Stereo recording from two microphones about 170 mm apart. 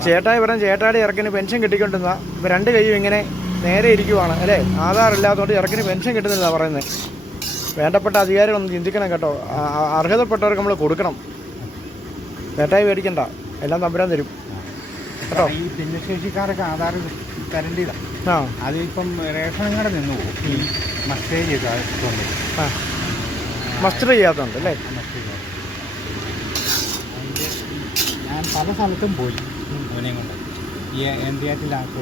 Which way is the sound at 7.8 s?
10° left (ahead or behind).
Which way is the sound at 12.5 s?
15° left (ahead or behind).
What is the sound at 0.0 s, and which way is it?
Speech, 10° left (ahead or behind).